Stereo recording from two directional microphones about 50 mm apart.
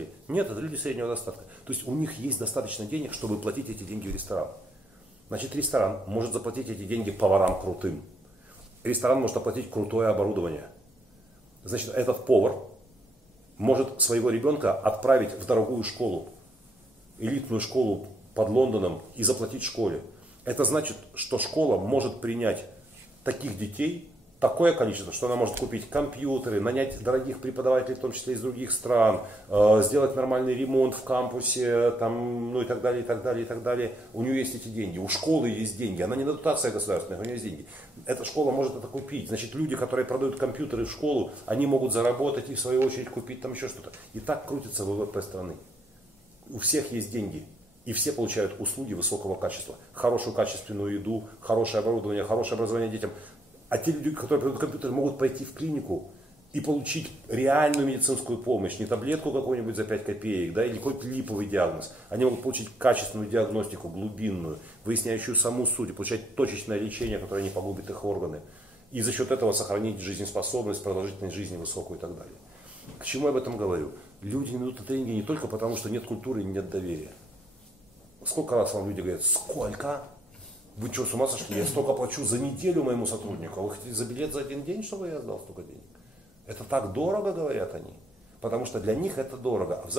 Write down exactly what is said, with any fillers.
Нет, это люди среднего достатка. То есть у них есть достаточно денег, чтобы платить эти деньги в ресторан. Значит, ресторан может заплатить эти деньги поварам крутым. Ресторан может оплатить крутое оборудование. Значит, этот повар может своего ребенка отправить в дорогую школу, элитную школу под Лондоном и заплатить школе. Это значит, что школа может принять таких детей, такое количество, что она может купить компьютеры, нанять дорогих преподавателей, в том числе из других стран, э, сделать нормальный ремонт в кампусе, там, ну и так далее, и так далее, и так далее. У нее есть эти деньги, у школы есть деньги, она не на дотация государственная, у нее есть деньги. Эта школа может это купить. Значит, люди, которые продают компьютеры в школу, они могут заработать и в свою очередь купить там еще что-то. И так крутится ВВП страны. У всех есть деньги. И все получают услуги высокого качества. Хорошую качественную еду, хорошее оборудование, хорошее образование детям. А те люди, которые продают компьютеры, могут пойти в клинику и получить реальную медицинскую помощь. Не таблетку какую-нибудь за пять копеек, да, или какой-то липовый диагноз. Они могут получить качественную диагностику, глубинную, выясняющую саму суть, получать точечное лечение, которое не погубит их органы. И за счет этого сохранить жизнеспособность, продолжительность жизни высокую и так далее. К чему я об этом говорю? Люди не идут на тренинги не только потому, что нет культуры и нет доверия. Сколько раз вам люди говорят, сколько? Вы что, с ума сошли? Я столько плачу за неделю моему сотруднику, а вы хотите за билет за один день, чтобы я сдал столько денег? Это так дорого, говорят они, потому что для них это дорого.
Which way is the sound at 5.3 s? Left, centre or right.
Right.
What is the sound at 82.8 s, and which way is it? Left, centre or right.
Speech, right.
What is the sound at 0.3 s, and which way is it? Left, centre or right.
Speech, right.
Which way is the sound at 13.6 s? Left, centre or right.
Right.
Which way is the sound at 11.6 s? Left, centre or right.
Right.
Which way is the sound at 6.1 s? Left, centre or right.
Right.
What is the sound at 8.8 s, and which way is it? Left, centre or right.
Speech, right.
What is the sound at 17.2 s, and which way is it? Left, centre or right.
Speech, right.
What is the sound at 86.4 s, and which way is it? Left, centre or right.
A man's voice, right.